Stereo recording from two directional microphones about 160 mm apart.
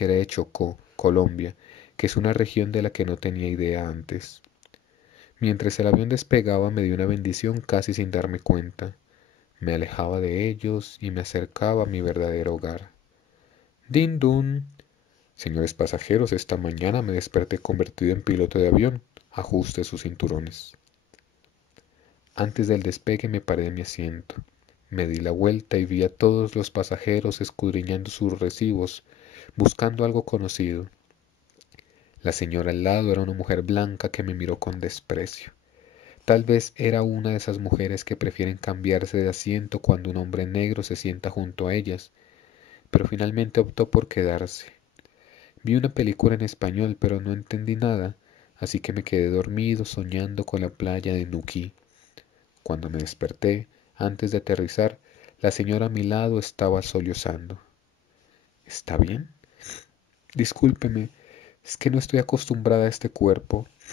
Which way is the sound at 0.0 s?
35° left (ahead or behind).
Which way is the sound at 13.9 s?
40° left (ahead or behind).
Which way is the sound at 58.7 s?
40° left (ahead or behind).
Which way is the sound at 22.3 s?
40° left (ahead or behind).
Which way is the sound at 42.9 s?
45° left (ahead or behind).